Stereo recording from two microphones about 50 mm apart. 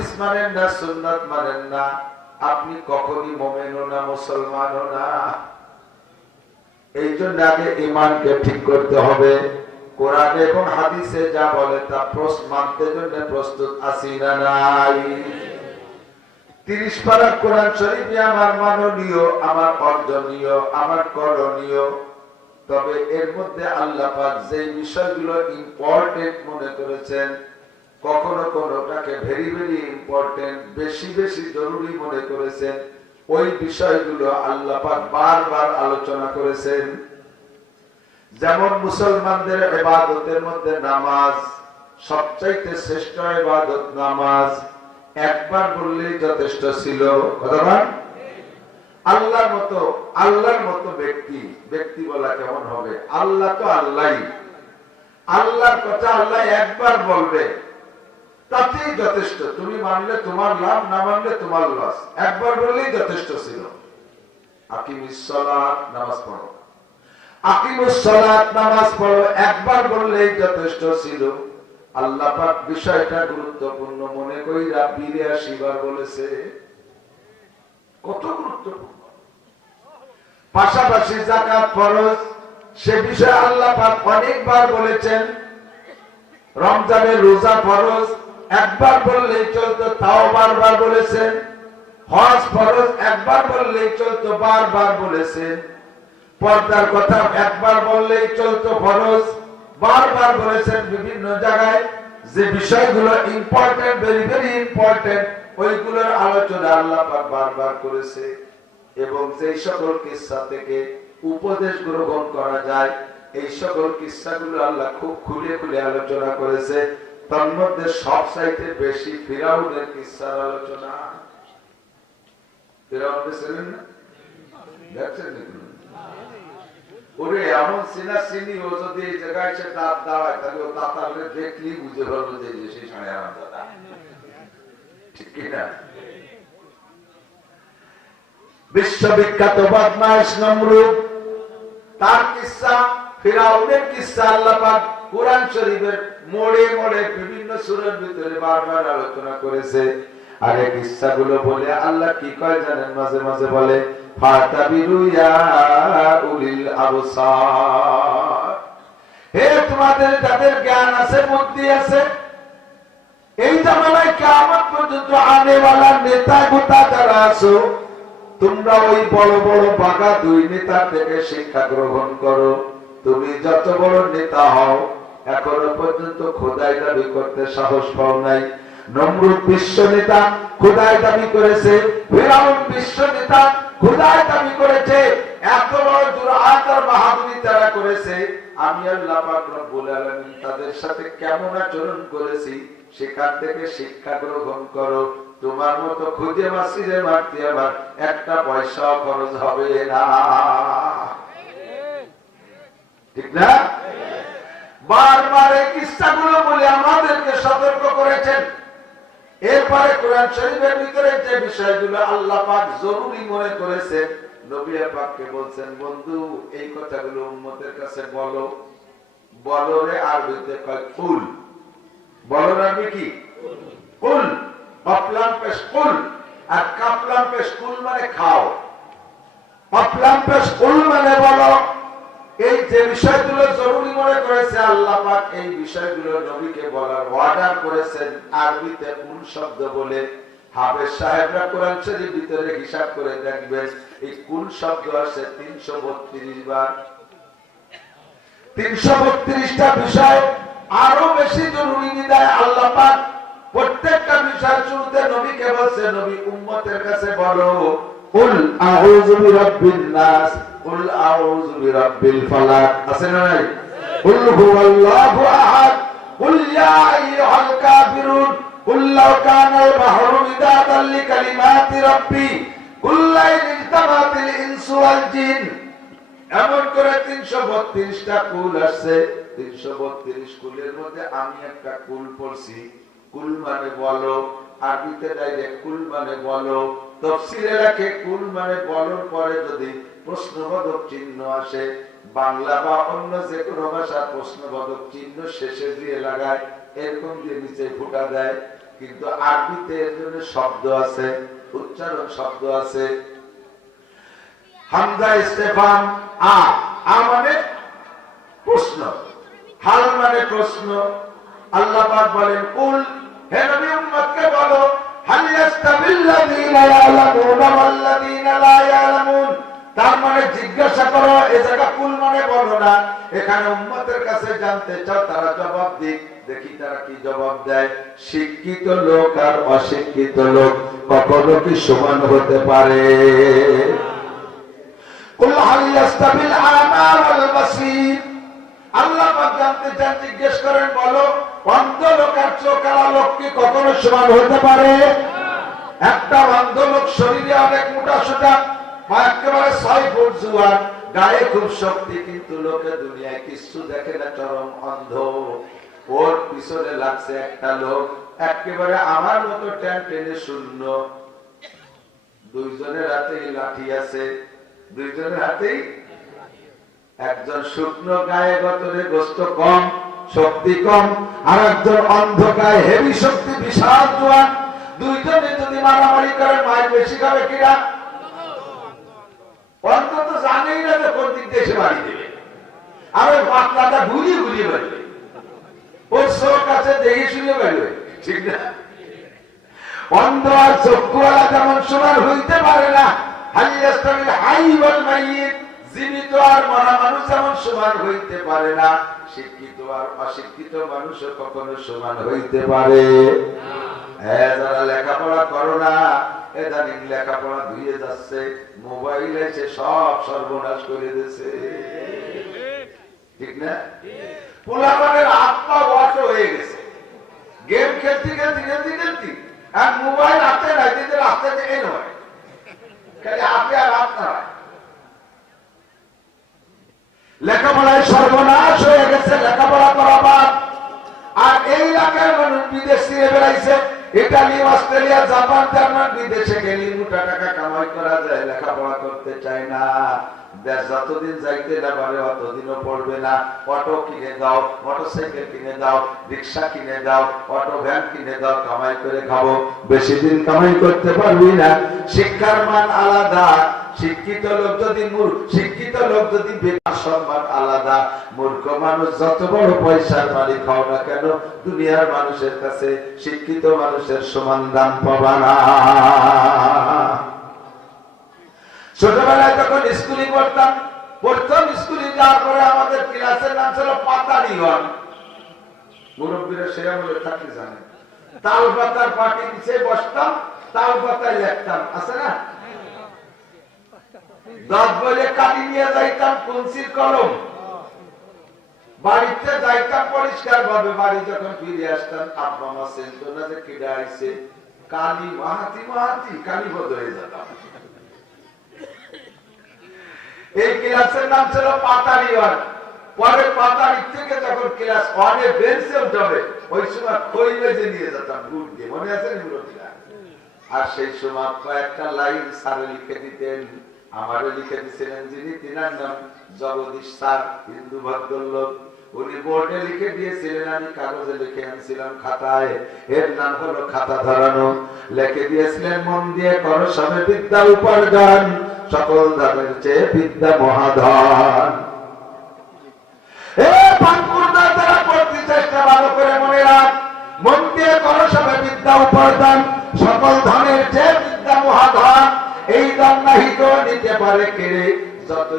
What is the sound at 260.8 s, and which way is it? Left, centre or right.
A man's voice, centre.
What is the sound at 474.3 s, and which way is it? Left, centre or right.
A man's voice, centre.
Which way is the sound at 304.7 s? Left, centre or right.
Centre.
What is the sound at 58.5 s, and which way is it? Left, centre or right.
Speech, centre.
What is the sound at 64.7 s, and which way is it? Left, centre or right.
Speech, centre.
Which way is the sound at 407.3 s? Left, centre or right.
Centre.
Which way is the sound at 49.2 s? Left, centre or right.
Centre.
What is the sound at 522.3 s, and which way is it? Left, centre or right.
A man's voice, centre.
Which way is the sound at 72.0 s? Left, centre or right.
Centre.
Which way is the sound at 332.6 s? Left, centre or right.
Centre.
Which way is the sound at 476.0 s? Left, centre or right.
Centre.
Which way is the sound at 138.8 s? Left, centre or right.
Centre.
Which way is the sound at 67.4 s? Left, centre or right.
Centre.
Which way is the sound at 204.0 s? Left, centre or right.
Centre.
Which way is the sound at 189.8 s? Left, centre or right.
Centre.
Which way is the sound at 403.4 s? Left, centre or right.
Centre.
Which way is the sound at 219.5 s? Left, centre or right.
Centre.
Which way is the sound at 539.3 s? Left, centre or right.
Centre.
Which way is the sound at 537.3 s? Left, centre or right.
Centre.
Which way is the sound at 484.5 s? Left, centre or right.
Centre.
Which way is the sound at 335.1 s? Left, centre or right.
Centre.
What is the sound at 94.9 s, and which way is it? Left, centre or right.
Chant, centre.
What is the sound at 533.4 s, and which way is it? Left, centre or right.
Chant, centre.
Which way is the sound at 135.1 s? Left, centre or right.
Centre.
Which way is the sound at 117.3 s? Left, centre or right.
Centre.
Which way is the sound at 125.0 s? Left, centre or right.
Centre.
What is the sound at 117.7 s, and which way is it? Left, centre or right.
Chant, centre.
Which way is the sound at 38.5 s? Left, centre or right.
Centre.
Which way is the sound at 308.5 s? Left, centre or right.
Centre.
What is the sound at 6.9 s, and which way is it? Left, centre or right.
A man's voice, centre.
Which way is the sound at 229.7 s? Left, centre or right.
Centre.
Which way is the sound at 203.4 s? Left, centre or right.
Centre.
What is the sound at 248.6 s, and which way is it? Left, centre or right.
Music, centre.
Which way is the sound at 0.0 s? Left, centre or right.
Centre.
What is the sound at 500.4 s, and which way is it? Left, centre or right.
A man's voice, centre.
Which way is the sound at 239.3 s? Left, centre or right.
Centre.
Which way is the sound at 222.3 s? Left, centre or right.
Centre.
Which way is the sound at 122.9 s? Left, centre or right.
Centre.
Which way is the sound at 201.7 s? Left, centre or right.
Right.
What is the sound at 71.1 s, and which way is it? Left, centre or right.
A man's voice, centre.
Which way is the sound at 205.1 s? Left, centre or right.
Centre.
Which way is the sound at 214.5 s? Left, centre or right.
Centre.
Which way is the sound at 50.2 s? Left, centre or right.
Centre.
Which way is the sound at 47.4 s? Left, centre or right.
Centre.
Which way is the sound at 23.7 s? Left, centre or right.
Centre.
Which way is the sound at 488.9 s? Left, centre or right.
Centre.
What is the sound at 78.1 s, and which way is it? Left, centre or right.
Speech, centre.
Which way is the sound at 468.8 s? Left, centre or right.
Centre.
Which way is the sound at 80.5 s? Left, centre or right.
Centre.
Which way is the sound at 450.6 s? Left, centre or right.
Centre.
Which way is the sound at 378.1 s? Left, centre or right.
Centre.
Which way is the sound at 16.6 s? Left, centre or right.
Centre.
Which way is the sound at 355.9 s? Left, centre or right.
Centre.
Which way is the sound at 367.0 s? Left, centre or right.
Centre.